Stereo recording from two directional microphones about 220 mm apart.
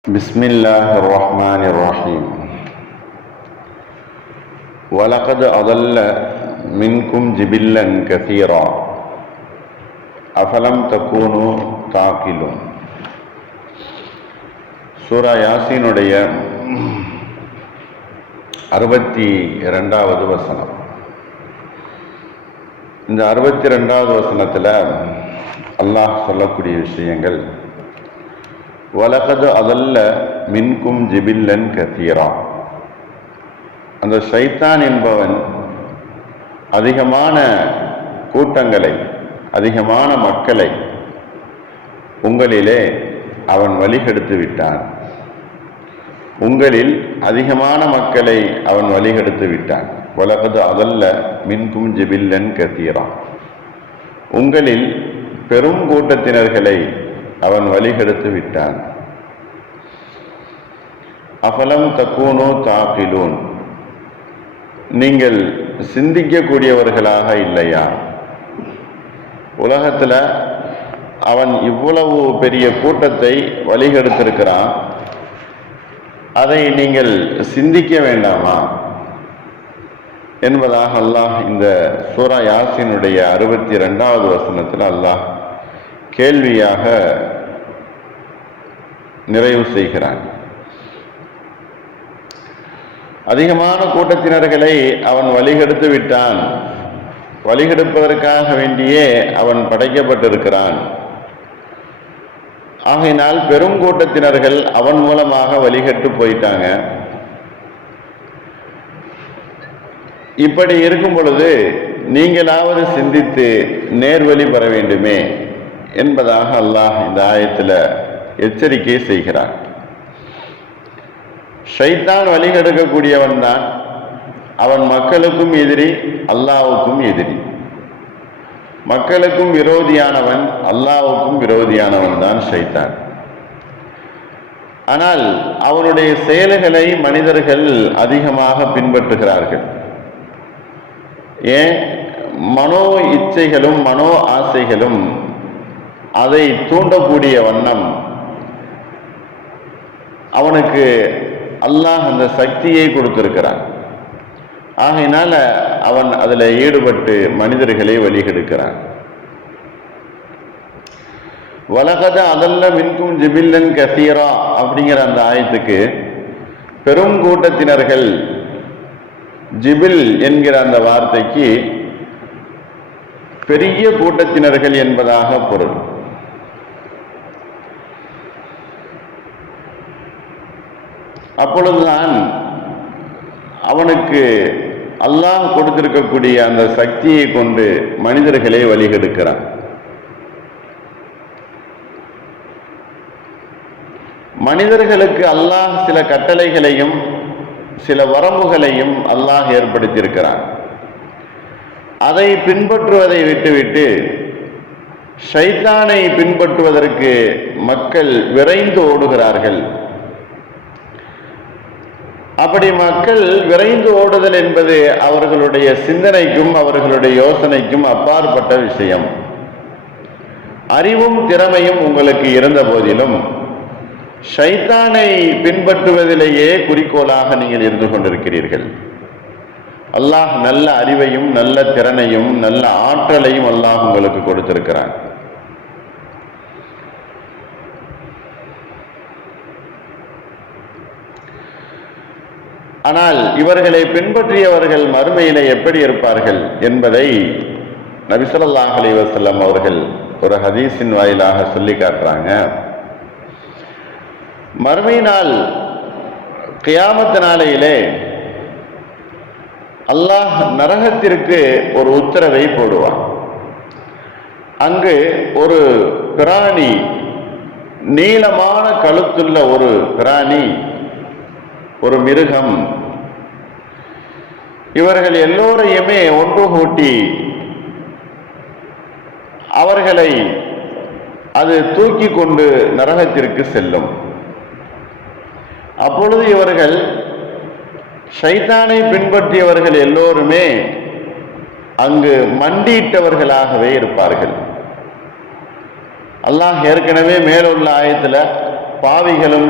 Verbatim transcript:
ബിസ്മില്ലാഹിർ റഹ്മാനിർ റഹീം. വലഖദ് അദല്ല മിൻകും ജിബില്ലൻ കസീറ അഫലം തകൂനു താഖിലൂൻ. சூரா யாசீனுடைய அறுபத்தி ரெண்டாவது வசனம். இந்த அறுபத்தி ரெண்டாவது வசனத்தில் அல்லாஹ் சொல்லக்கூடிய விஷயங்கள், வலகது அதல்ல மின்கும் ஜிபில்லன் கதீரா. அந்த ஷைத்தான் என்பவன் அதிகமான கூட்டங்களை, அதிகமான மக்களை உங்களிலே அவன் வழிகெடுத்து விட்டான். உங்களில் அதிகமான மக்களை அவன் வழிகெடுத்து விட்டான். வலகது அதல்ல மின்கும் ஜிபில்லன் கதீரா. உங்களில் பெரும் கூட்டத்தினர்களை அவன் வழிகெடுத்து விட்டான். அஃபலம் தக்கூனு தாகிலூன். நீங்கள் சிந்திக்கக்கூடியவர்களாக இல்லையா? உலகத்தில் அவன் இவ்வளவு பெரிய கூட்டத்தை வழிகெடுத்திருக்கிறான், அதை நீங்கள் சிந்திக்க வேண்டாமா என்பதாக அல்லாஹ் இந்த சூரா யாசீனுடைய அறுபத்தி ரெண்டாவது வசனத்தில் அல்லாஹ் கேள்வியாக நிறைவு செய்கிறான். அதிகமான கூட்டத்தினர்களை அவன் வழிகெடுத்து விட்டான். வழிகெடுப்பதற்காக வேண்டியே அவன் படைக்கப்பட்டிருக்கிறான். ஆகையினால் பெரும் கூட்டத்தினர்கள் அவன் மூலமாக வழிகெட்டு போயிட்டாங்க. இப்படி இருக்கும் பொழுது நீங்களாவது சிந்தித்து நேர்வழி பெற வேண்டுமே என்பதாக அல்லாஹ் இந்த ஆயத்தில் எச்சரிக்கை செய்கிறான். ஷைத்தான் வழிகெடுக்கக்கூடியவன் தான். அவன் மக்களுக்கும் எதிரி, அல்லாஹ்வுக்கும் எதிரி. மக்களுக்கும் விரோதியானவன், அல்லாஹ்வுக்கும் விரோதியானவன் தான் ஷைத்தான். ஆனால் அவனுடைய செயல்களை மனிதர்கள் அதிகமாக பின்பற்றுகிறார்கள். ஏன்? மனோ இச்சைகளும் மனோ ஆசைகளும் அதை தூண்டக்கூடிய வண்ணம் அவனுக்கு அல்லாஹ் அந்த சக்தியை கொடுத்திருக்கிறான். ஆகையினால அவன் அதில் ஈடுபட்டு மனிதர்களை வழிகெடுக்கிறான். வலகத அதல்ல மின்கும் ஜிபில்லன் கசீரா அப்படிங்கிற அந்த ஆயத்துக்கு பெரும் கூட்டத்தினர்கள், ஜிபில் என்கிற அந்த வார்த்தைக்கு பெரிய கூட்டத்தினர்கள் என்பதாக பொருள். அப்பொழுதுதான் அவனுக்கு அல்லாஹ் கொடுத்திருக்கக்கூடிய அந்த சக்தியை கொண்டு மனிதர்களை வழிகெடுக்கிறான். மனிதர்களுக்கு அல்லாஹ் சில கட்டளைகளையும் சில வரம்புகளையும் அல்லாஹ் ஏற்படுத்தியிருக்கிறான். அதை பின்பற்றுவதை விட்டுவிட்டு ஷைத்தானை பின்பற்றுவதற்கு மக்கள் விரைந்து ஓடுகிறார்கள். அப்படி மக்கள் விரைந்து ஓடுதல் என்பது அவர்களுடைய சிந்தனைக்கும் அவர்களுடைய யோசனைக்கும் அப்பாற்பட்ட விஷயம். அறிவும் திறமையும் உங்களுக்கு இருந்த போதிலும் ஷைத்தானை பின்பற்றுவதிலேயே குறிக்கோளாக நீங்கள் இருந்து கொண்டிருக்கிறீர்கள். அல்லாஹ் நல்ல அறிவையும் நல்ல திறனையும் நல்ல ஆற்றலையும் அல்லாஹ் உங்களுக்கு கொடுத்திருக்கிறான். ஆனால் இவர்களை பின்பற்றியவர்கள் மறுமையில எப்படி இருப்பார்கள் என்பதை நபி ஸல்லல்லாஹு அலைஹி வஸல்லம் அவர்கள் ஒரு ஹதீஸின் வாயிலாக சொல்லி காட்டுறாங்க. மறுமை நாள் கியாமத் நாளையிலே அல்லாஹ் நரகத்திற்கு ஒரு உத்தரவை போடுவான். அங்கு ஒரு பிராணி, நீளமான கழுத்துள்ள ஒரு பிராணி, ஒரு மிருகம், இவர்கள் எல்லோரையுமே ஒன்று கூட்டி அவர்களை அது தூக்கி கொண்டு நரகத்திற்கு செல்லும். அப்பொழுது இவர்கள் ஷைத்தானை பின்பற்றியவர்கள் எல்லோருமே அங்கு மண்டியிட்டவர்களாகவே இருப்பார்கள். அல்லாஹ் ஏற்கனவே மேலுள்ள ஆயத்தில் பாவிகளும்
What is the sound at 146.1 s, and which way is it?
A man's voice, 50° left (ahead or behind).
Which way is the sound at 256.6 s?
50° left (ahead or behind).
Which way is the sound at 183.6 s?
50° left (ahead or behind).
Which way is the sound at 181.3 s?
45° left (ahead or behind).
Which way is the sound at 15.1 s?
50° left (ahead or behind).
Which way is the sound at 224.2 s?
50° left (ahead or behind).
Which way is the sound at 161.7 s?
50° left (ahead or behind).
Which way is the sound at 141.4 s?
55° left (ahead or behind).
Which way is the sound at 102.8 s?
50° left (ahead or behind).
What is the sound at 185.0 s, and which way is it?
A man's voice, 50° left (ahead or behind).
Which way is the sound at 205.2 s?
50° left (ahead or behind).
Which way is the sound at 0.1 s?
55° left (ahead or behind).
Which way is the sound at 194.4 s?
50° left (ahead or behind).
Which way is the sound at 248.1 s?
50° left (ahead or behind).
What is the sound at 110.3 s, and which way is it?
A man's voice, 50° left (ahead or behind).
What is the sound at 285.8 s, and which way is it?
A man's voice, 50° left (ahead or behind).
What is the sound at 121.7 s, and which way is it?
A man's voice, 50° left (ahead or behind).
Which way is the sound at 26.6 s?
50° left (ahead or behind).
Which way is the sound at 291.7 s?
50° left (ahead or behind).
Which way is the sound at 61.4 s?
50° left (ahead or behind).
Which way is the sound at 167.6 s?
50° left (ahead or behind).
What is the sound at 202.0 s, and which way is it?
A man's voice, 50° left (ahead or behind).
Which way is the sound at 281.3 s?
50° left (ahead or behind).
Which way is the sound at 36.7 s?
50° left (ahead or behind).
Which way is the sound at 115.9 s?
50° left (ahead or behind).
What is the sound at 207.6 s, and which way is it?
A man's voice, 50° left (ahead or behind).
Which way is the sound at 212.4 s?
50° left (ahead or behind).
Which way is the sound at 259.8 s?
50° left (ahead or behind).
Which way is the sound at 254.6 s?
50° left (ahead or behind).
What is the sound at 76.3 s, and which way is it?
A man's voice, 50° left (ahead or behind).